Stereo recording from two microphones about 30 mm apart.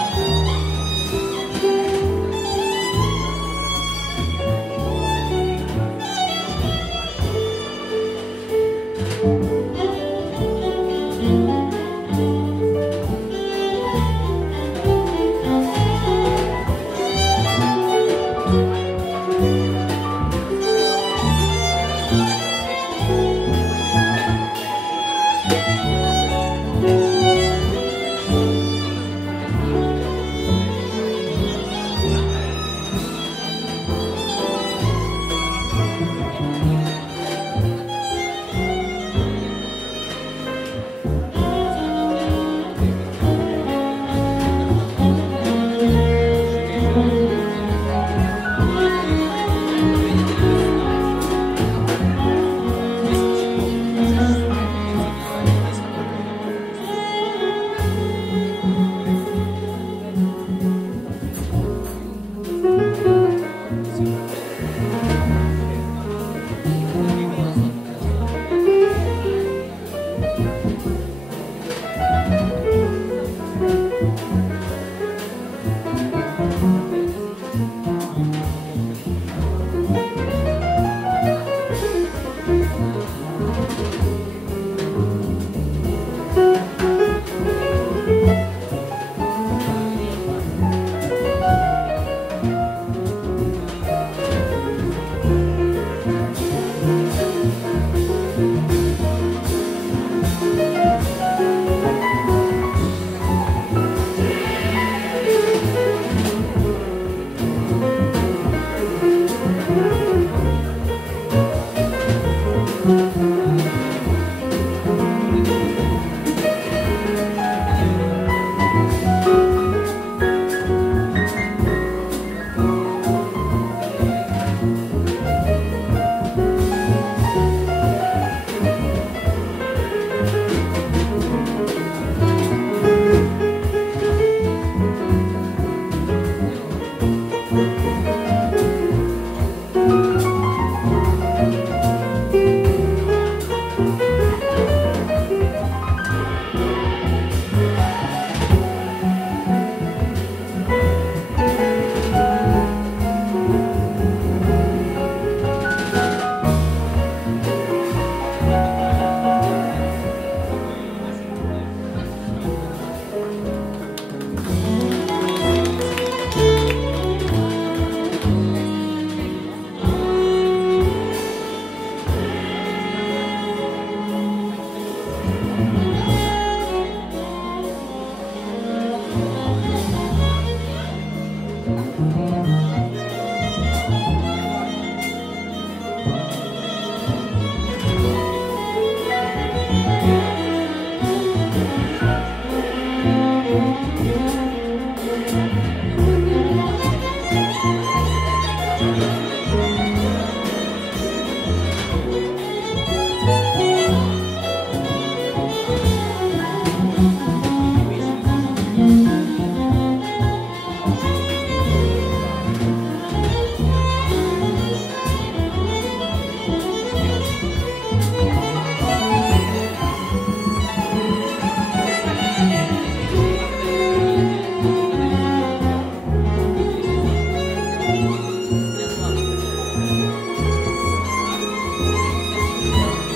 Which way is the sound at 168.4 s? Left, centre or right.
Centre.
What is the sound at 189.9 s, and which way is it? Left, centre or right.
Music, centre.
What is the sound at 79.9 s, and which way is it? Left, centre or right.
Music, centre.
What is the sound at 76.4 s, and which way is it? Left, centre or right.
Music, centre.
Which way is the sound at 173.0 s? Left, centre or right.
Centre.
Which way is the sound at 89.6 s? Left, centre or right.
Centre.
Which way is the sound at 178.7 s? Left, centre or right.
Centre.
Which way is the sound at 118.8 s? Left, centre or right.
Centre.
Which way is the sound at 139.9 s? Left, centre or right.
Centre.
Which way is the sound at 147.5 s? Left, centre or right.
Centre.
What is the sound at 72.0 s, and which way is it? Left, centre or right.
Music, centre.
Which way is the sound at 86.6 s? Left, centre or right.
Centre.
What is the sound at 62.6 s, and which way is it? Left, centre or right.
Music, centre.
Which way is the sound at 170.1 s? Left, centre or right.
Centre.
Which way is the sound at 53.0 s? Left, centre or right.
Centre.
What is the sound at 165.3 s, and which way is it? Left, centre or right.
Music, centre.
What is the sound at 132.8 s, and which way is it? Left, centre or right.
Music, centre.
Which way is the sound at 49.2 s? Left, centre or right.
Centre.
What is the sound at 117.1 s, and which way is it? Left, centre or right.
Music, centre.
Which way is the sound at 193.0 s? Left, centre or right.
Centre.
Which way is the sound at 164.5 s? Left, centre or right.
Centre.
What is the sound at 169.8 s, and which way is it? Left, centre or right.
Music, centre.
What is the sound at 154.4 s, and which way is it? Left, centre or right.
Music, centre.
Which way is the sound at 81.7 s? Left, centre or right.
Centre.